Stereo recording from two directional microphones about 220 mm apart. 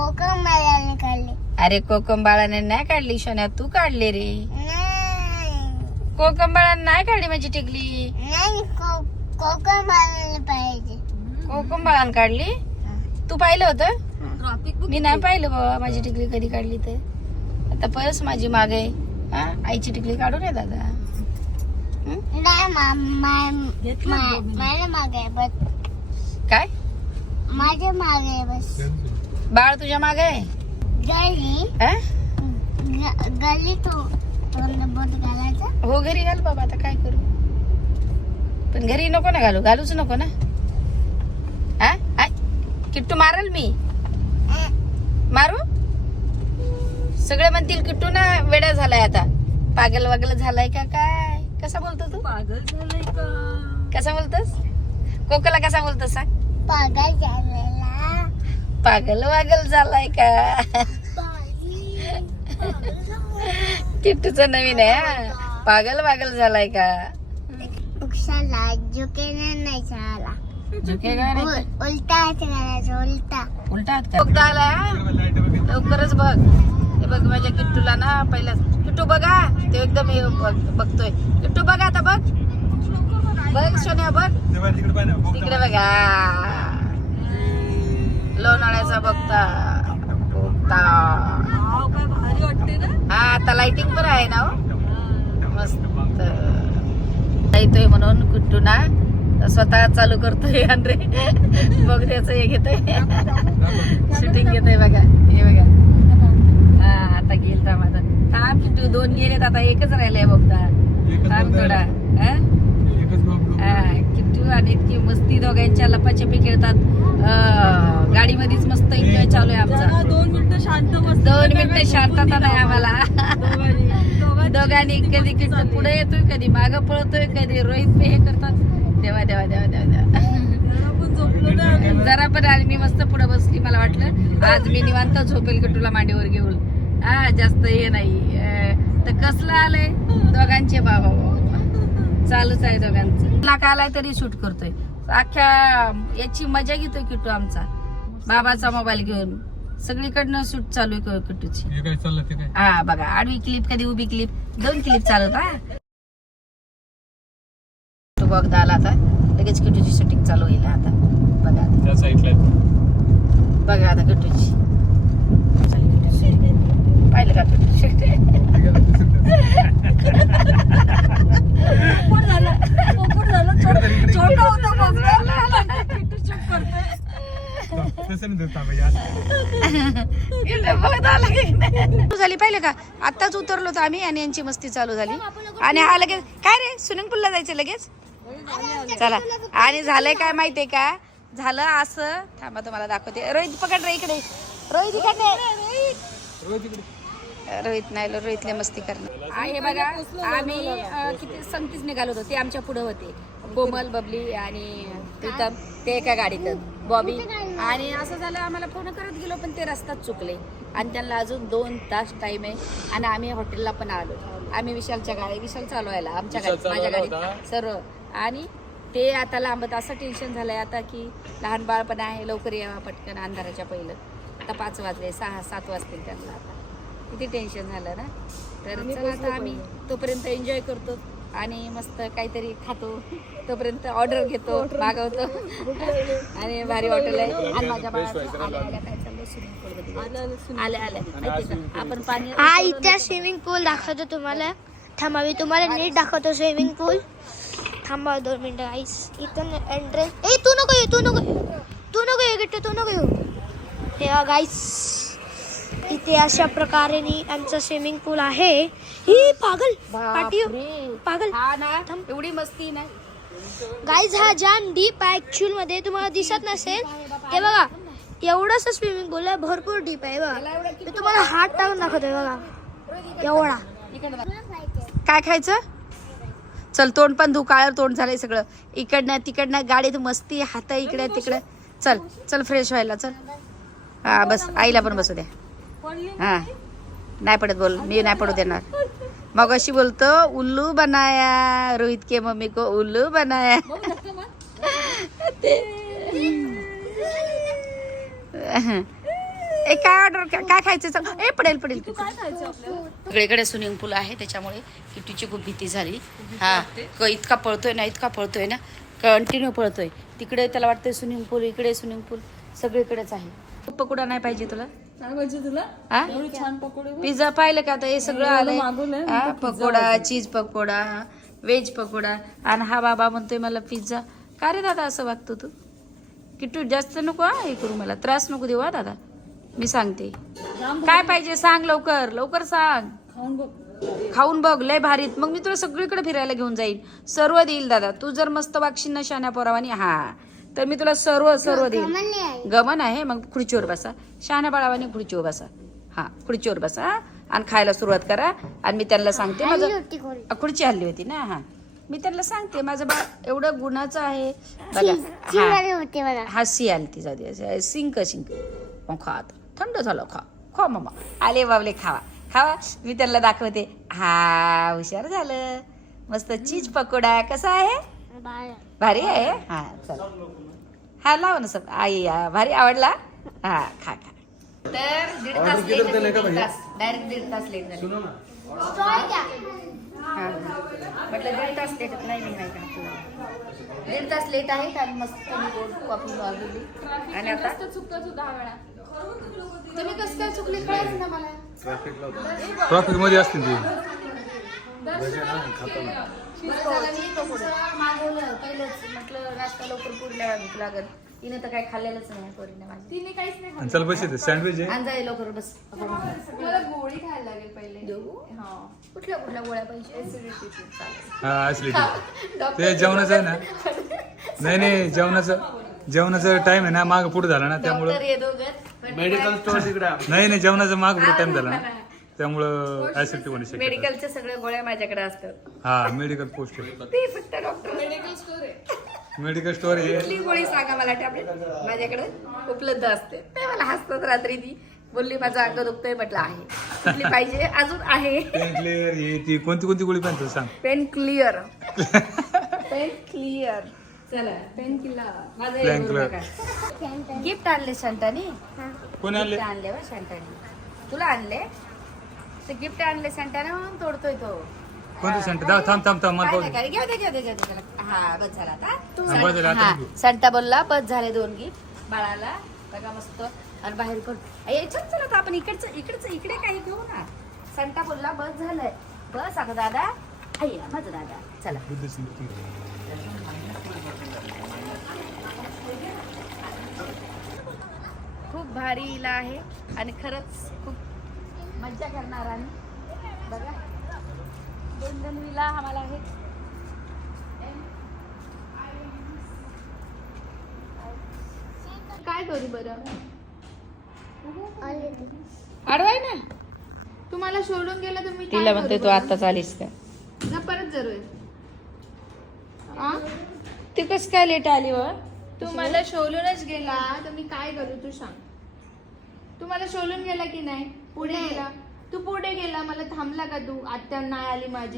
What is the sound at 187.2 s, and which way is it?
A woman's voice, 5° right (ahead or behind).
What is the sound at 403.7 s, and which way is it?
A man's voice, 5° right (ahead or behind).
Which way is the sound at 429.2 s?
Centre (ahead or behind).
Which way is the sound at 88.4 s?
5° right (ahead or behind).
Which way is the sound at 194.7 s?
10° left (ahead or behind).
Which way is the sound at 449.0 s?
Centre (ahead or behind).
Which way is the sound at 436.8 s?
Centre (ahead or behind).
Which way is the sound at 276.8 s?
5° right (ahead or behind).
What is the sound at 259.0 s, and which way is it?
A woman's voice, 5° left (ahead or behind).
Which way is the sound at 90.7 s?
5° right (ahead or behind).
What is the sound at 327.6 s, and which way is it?
A woman's voice, 5° right (ahead or behind).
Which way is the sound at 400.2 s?
5° right (ahead or behind).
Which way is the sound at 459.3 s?
Centre (ahead or behind).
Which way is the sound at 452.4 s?
5° right (ahead or behind).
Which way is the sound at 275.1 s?
5° right (ahead or behind).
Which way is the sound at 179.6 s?
5° left (ahead or behind).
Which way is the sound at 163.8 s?
10° right (ahead or behind).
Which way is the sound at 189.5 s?
5° right (ahead or behind).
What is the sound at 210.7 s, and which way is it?
A woman's voice, 5° right (ahead or behind).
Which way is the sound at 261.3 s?
25° right (ahead or behind).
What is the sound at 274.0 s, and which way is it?
Speech, 20° left (ahead or behind).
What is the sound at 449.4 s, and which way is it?
Speech, 15° right (ahead or behind).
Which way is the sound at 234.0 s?
5° right (ahead or behind).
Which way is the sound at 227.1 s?
5° right (ahead or behind).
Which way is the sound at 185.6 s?
5° right (ahead or behind).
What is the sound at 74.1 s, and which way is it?
Speech, centre (ahead or behind).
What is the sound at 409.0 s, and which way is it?
A man's voice, 20° right (ahead or behind).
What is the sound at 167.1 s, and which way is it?
Vehicle, 10° left (ahead or behind).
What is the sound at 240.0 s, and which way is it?
A woman's voice, 5° right (ahead or behind).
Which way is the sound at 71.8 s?
10° left (ahead or behind).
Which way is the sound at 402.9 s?
15° left (ahead or behind).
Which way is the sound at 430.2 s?
40° right (ahead or behind).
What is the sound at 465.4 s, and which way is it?
Speech, 30° right (ahead or behind).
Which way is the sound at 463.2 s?
Centre (ahead or behind).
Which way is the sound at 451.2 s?
15° right (ahead or behind).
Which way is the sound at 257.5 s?
5° right (ahead or behind).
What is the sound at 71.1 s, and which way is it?
Speech, 5° right (ahead or behind).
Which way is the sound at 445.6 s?
5° right (ahead or behind).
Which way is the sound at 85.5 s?
Centre (ahead or behind).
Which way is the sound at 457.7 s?
40° right (ahead or behind).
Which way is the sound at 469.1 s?
Centre (ahead or behind).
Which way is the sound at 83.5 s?
Centre (ahead or behind).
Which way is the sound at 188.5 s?
30° left (ahead or behind).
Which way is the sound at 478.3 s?
5° right (ahead or behind).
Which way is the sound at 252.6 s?
10° right (ahead or behind).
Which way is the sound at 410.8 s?
Centre (ahead or behind).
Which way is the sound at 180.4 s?
5° left (ahead or behind).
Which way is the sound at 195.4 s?
35° left (ahead or behind).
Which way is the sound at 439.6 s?
Centre (ahead or behind).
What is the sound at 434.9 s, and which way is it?
A woman's voice, 15° right (ahead or behind).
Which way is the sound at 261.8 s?
Centre (ahead or behind).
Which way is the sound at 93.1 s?
5° right (ahead or behind).